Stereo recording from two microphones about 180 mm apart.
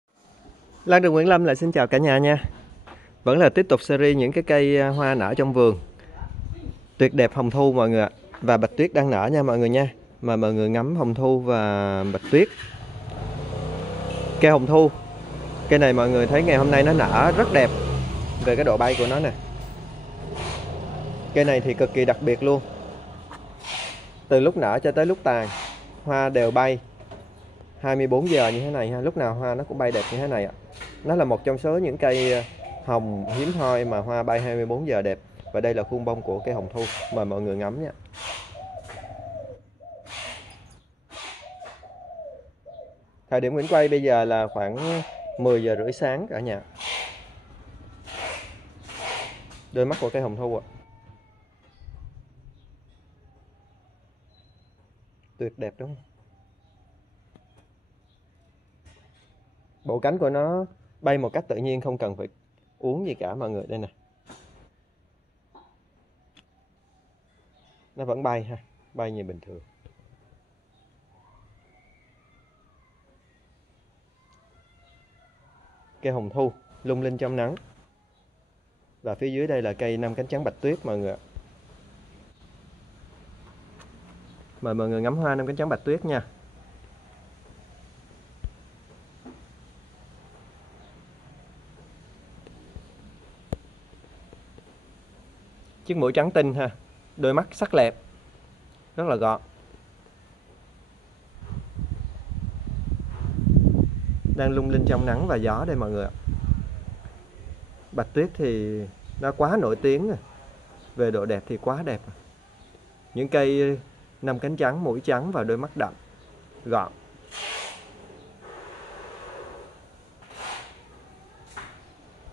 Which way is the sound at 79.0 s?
Centre (ahead or behind).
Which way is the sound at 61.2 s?
Centre (ahead or behind).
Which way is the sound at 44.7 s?
15° left (ahead or behind).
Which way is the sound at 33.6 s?
Centre (ahead or behind).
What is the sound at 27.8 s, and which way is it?
Speech, centre (ahead or behind).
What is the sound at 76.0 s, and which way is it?
Speech, centre (ahead or behind).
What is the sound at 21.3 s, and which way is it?
A man's voice, centre (ahead or behind).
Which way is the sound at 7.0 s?
5° right (ahead or behind).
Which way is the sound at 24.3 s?
10° left (ahead or behind).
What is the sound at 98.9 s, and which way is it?
Speech, centre (ahead or behind).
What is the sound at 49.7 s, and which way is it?
Speech, 5° left (ahead or behind).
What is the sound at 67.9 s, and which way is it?
A man's voice, centre (ahead or behind).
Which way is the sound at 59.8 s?
10° left (ahead or behind).